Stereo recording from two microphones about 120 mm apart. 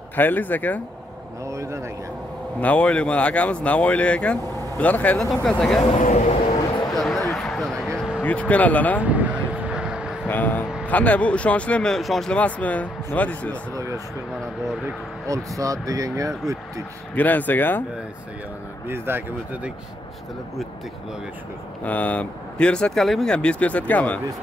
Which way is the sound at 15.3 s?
25° right (ahead or behind).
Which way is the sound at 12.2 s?
10° left (ahead or behind).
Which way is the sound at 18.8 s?
20° right (ahead or behind).